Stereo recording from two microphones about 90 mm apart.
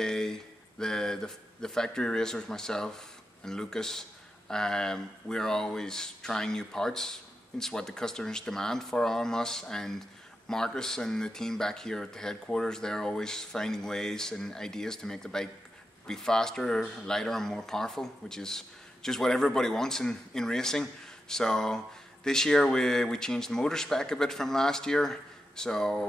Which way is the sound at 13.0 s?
5° left (ahead or behind).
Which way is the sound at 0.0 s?
5° left (ahead or behind).